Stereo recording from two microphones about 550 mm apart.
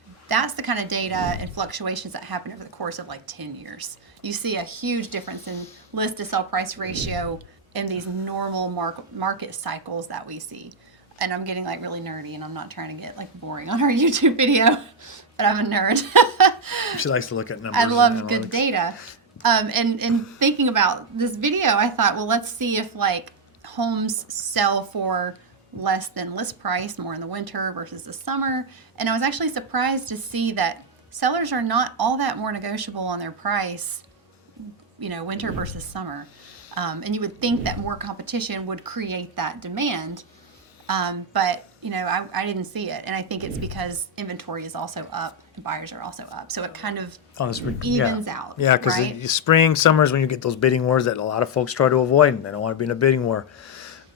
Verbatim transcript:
That's the kind of data and fluctuations that happen over the course of like ten years. You see a huge difference in list to sell price ratio in these normal market market cycles that we see. And I'm getting like really nerdy, and I'm not trying to get like boring on our YouTube video, but I'm a nerd. She likes to look at numbers. I love good data. Um, and, and thinking about this video, I thought, well, let's see if like homes sell for less than list price more in the winter versus the summer. And I was actually surprised to see that sellers are not all that more negotiable on their price, you know, winter versus summer. Um, and you would think that more competition would create that demand. Um, but, you know, I, I didn't see it. And I think it's because inventory is also up and buyers are also up. So it kind of oh, evens yeah. out. Yeah, because right? spring, summer is when you get those bidding wars that a lot of folks try to avoid, and they don't want to be in a bidding war.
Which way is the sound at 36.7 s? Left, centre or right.
Right.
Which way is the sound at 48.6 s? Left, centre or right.
Left.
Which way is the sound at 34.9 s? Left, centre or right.
Right.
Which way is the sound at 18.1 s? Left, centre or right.
Right.